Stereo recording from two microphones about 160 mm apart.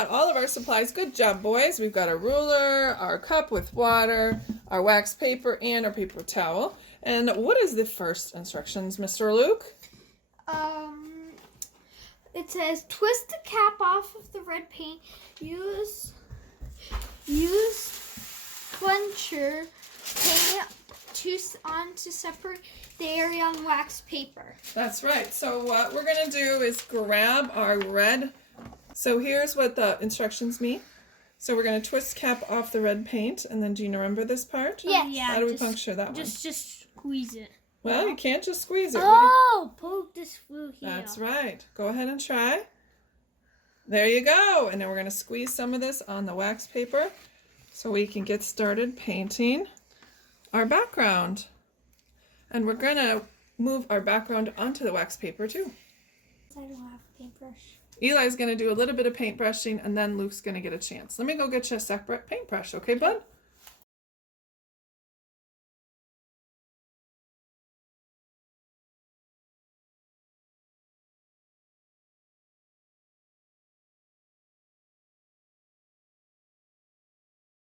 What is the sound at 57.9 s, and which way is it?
Speech, 60° left (ahead or behind).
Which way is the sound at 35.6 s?
40° left (ahead or behind).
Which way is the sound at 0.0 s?
45° left (ahead or behind).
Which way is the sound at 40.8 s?
45° left (ahead or behind).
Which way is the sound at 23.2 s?
35° right (ahead or behind).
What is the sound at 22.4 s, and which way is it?
A child's voice, 25° right (ahead or behind).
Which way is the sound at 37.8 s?
45° left (ahead or behind).